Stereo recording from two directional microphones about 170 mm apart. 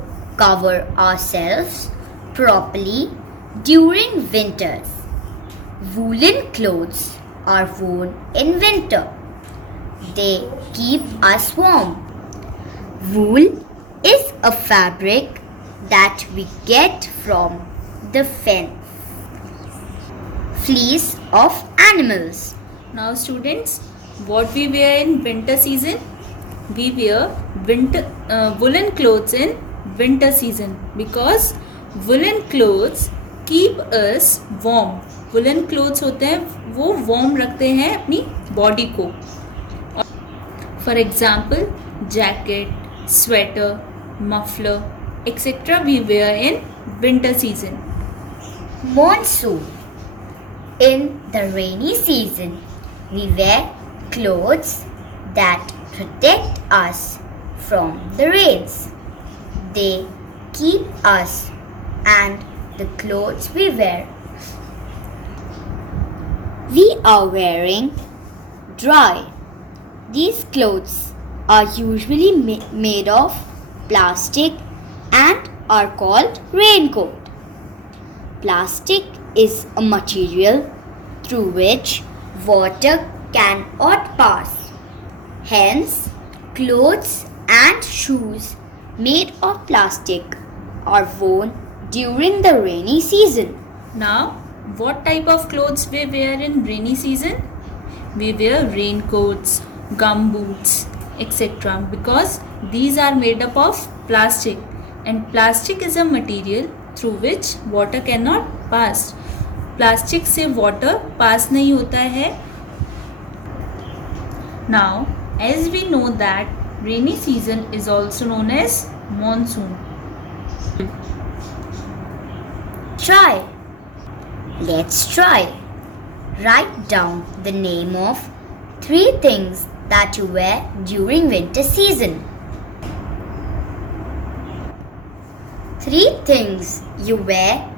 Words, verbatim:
cover ourselves properly during winters. Woolen clothes are worn in winter. They keep us warm. Wool is a fabric that we get from the fleece of animals. Now students, what we wear in winter season? We wear winter uh, woolen clothes in winter season because woolen clothes keep us warm. Woollen clothes होते हैं वो warm रखते हैं अपनी body को. For example jacket, sweater, muffler etcetera we where in winter season. Monsoon. In the rainy season, we wear clothes that protect us from the rains. They keep us and the clothes we wear. We are wearing dry. These clothes are usually ma- made of plastic and are called raincoat. Plastic is a material through which water cannot pass. Hence, clothes and shoes made of plastic are worn during the rainy season. Now, what type of clothes we wear in rainy season? We wear raincoats, gumboots, et cetera because these are made up of plastic, and plastic is a material through which water cannot pass. Plastic से water pass नहीं होता है. Now, as we know that rainy season is also known as monsoon. Try. Let's try. Write down the name of three things that you wear during winter season. Three things you wear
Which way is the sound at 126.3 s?
75° right (ahead or behind).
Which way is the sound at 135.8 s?
70° right (ahead or behind).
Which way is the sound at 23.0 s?
65° left (ahead or behind).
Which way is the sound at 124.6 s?
80° right.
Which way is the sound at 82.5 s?
65° right (ahead or behind).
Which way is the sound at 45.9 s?
65° left (ahead or behind).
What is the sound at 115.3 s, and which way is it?
A woman's voice, 70° left (ahead or behind).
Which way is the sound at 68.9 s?
40° right (ahead or behind).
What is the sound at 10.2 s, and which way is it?
A child's voice, 75° right (ahead or behind).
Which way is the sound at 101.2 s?
85° left.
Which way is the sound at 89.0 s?
45° right (ahead or behind).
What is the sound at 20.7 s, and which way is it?
A woman's voice, 70° right (ahead or behind).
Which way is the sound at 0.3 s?
75° right (ahead or behind).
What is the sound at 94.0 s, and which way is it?
A woman's voice, 80° left.